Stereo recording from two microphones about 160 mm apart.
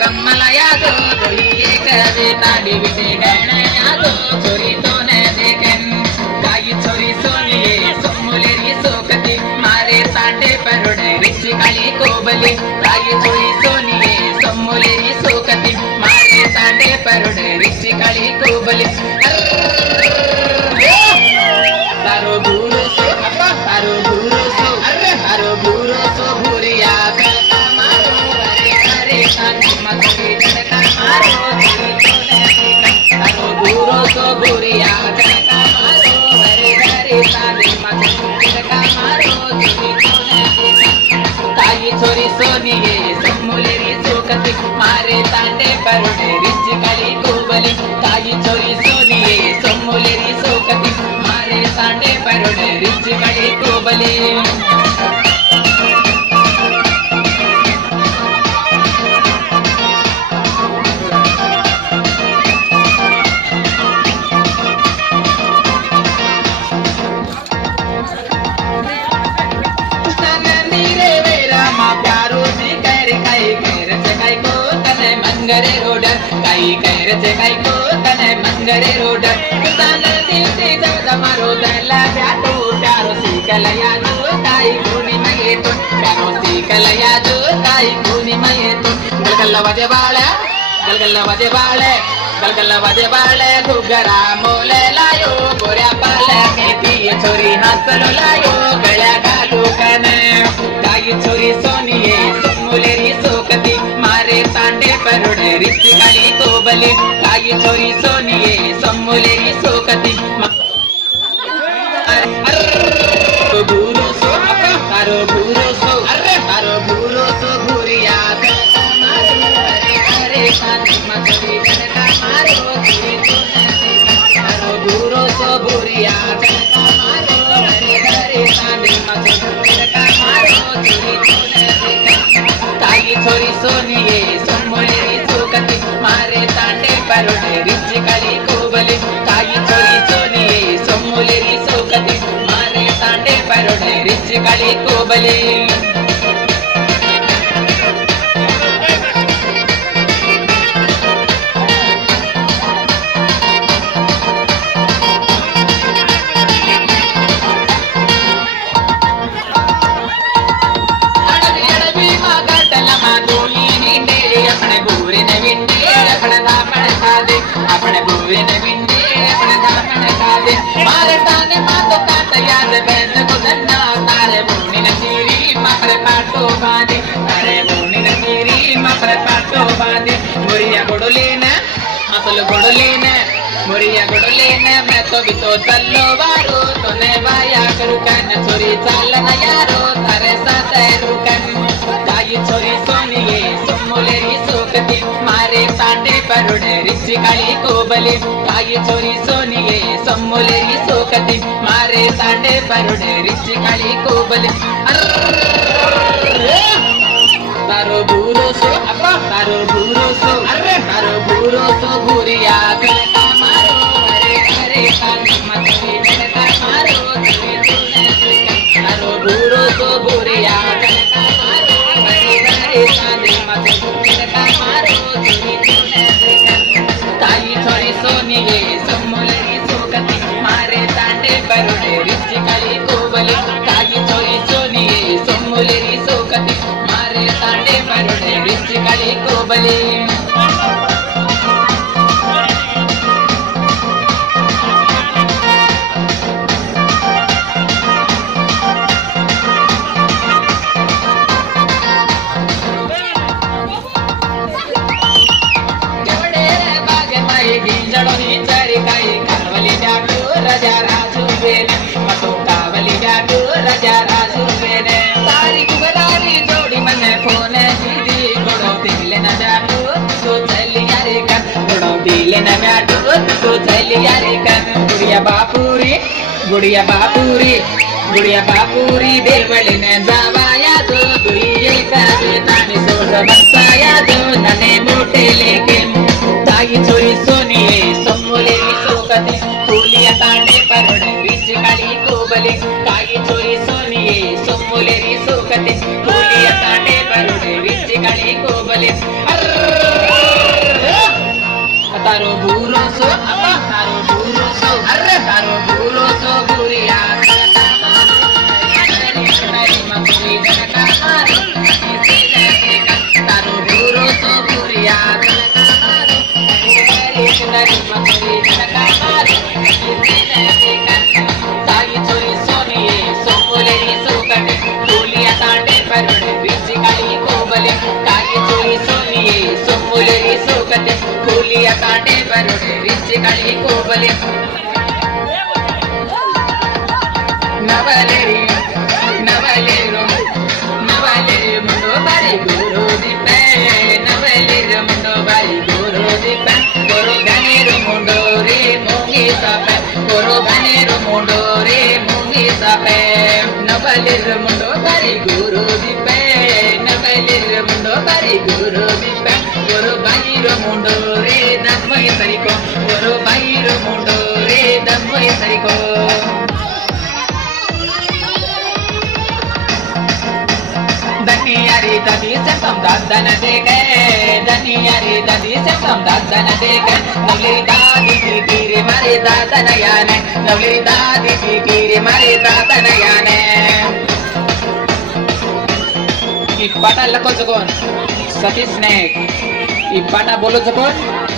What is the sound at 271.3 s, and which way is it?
Music, 30° right (ahead or behind).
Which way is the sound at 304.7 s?
25° right (ahead or behind).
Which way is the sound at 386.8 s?
30° right (ahead or behind).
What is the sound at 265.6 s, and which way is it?
Music, 25° right (ahead or behind).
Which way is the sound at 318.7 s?
25° right (ahead or behind).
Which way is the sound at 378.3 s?
25° right (ahead or behind).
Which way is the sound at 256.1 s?
25° right (ahead or behind).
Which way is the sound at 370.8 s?
20° right (ahead or behind).